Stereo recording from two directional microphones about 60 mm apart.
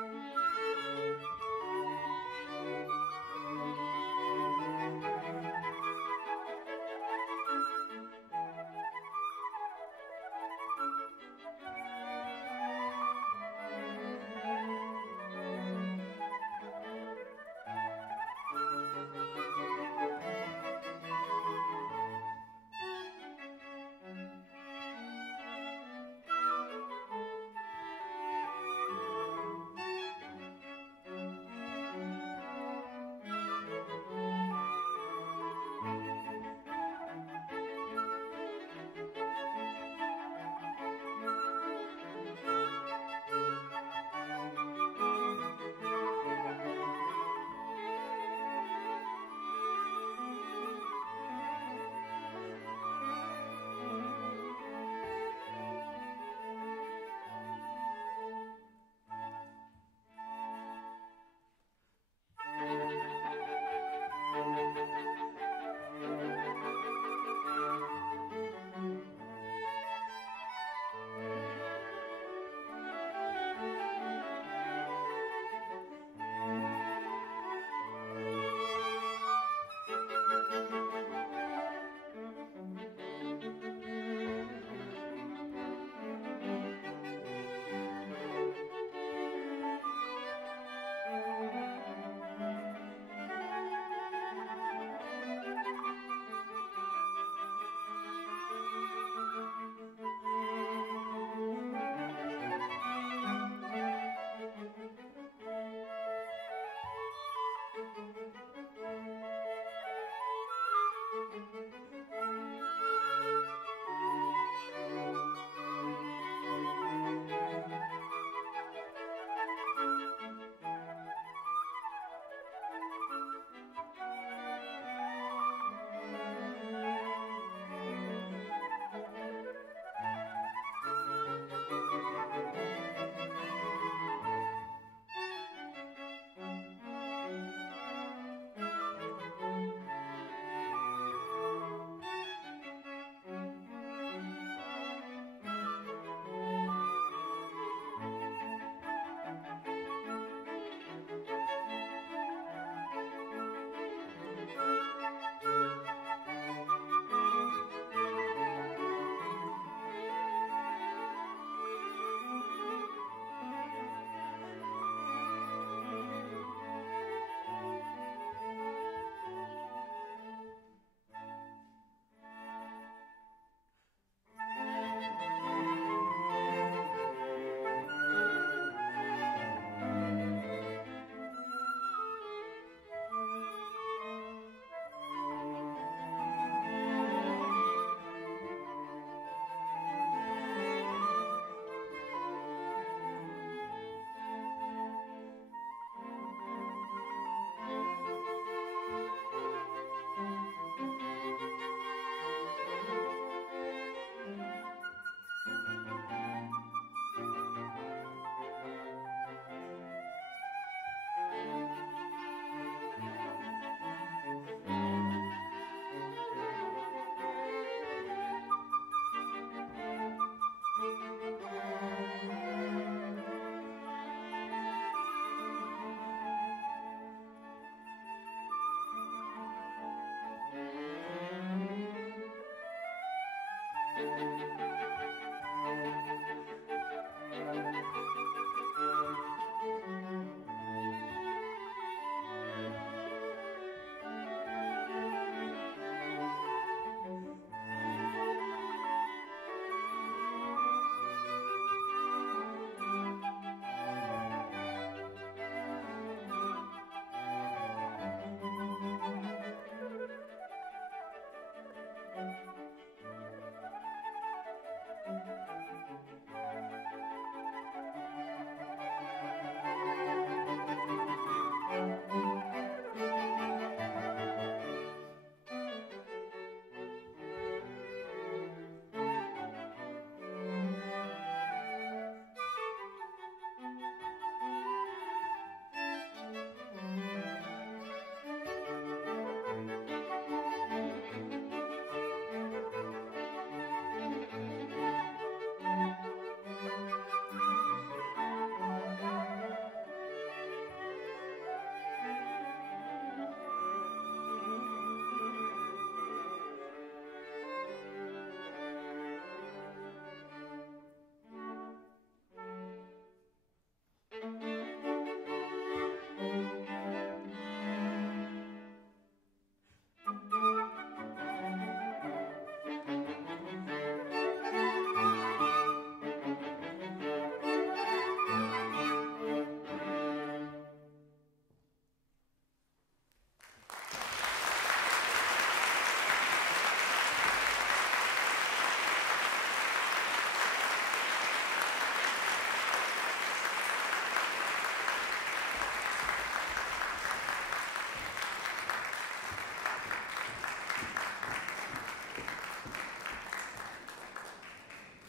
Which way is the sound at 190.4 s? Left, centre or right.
Centre.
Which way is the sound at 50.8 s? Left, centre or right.
Left.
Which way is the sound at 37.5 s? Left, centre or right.
Left.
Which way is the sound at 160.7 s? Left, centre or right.
Centre.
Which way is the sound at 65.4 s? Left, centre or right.
Left.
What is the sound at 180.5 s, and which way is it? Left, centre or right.
Music, centre.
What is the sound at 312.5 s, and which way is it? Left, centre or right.
Music, centre.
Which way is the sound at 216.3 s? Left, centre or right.
Centre.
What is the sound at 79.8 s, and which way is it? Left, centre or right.
Flute, left.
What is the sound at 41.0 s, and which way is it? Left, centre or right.
Flute, left.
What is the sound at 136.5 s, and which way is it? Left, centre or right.
Music, centre.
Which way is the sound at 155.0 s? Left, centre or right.
Left.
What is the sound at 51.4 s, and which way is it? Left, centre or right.
Music, left.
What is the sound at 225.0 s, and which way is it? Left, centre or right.
Flute, left.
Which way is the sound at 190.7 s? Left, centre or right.
Left.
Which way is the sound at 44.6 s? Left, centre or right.
Left.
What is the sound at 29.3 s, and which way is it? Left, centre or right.
Music, centre.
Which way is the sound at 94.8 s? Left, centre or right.
Centre.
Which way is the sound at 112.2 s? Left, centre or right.
Left.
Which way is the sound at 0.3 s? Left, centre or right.
Centre.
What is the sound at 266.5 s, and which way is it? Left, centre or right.
Flute, left.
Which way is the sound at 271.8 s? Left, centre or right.
Left.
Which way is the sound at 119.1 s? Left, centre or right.
Left.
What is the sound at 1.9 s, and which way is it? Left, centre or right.
Music, left.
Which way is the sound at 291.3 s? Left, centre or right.
Centre.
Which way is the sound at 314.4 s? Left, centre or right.
Centre.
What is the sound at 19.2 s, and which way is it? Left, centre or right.
Music, centre.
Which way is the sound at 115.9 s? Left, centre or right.
Left.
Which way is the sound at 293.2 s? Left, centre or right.
Left.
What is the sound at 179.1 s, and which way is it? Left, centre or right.
Flute, right.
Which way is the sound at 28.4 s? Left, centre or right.
Left.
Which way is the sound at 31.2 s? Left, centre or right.
Centre.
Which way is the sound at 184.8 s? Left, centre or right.
Left.